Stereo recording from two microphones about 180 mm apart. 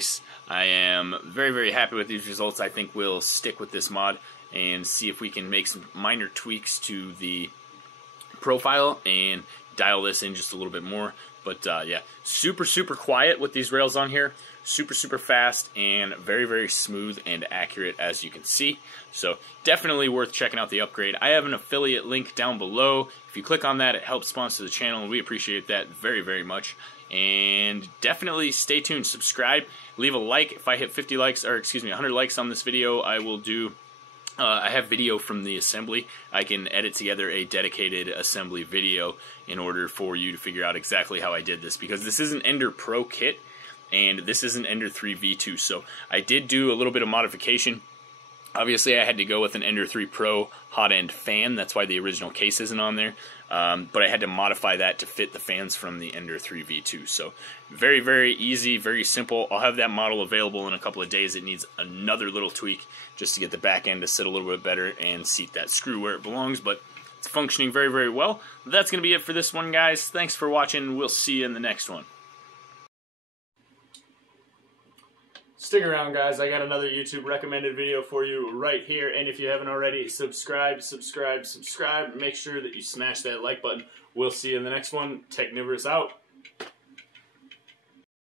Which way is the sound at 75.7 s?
15° right (ahead or behind).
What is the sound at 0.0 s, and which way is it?
Speech, centre (ahead or behind).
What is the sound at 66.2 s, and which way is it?
Speech, 15° left (ahead or behind).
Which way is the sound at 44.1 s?
10° left (ahead or behind).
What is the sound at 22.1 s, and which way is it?
Speech, 10° left (ahead or behind).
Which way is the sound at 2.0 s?
10° left (ahead or behind).